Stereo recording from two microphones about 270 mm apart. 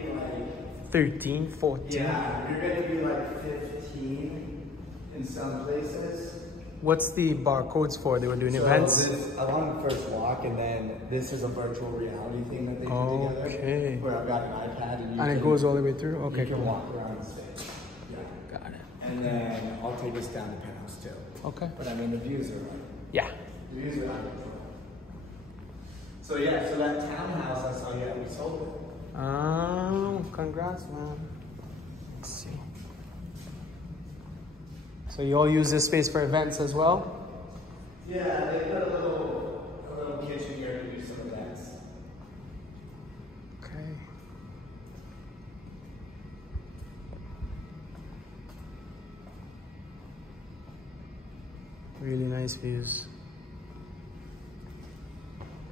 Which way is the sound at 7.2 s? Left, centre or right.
Centre.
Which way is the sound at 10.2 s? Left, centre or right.
Right.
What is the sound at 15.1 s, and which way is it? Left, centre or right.
A man's voice, centre.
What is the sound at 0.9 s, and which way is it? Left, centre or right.
A man's voice, centre.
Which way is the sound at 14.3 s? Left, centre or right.
Right.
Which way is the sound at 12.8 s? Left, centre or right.
Centre.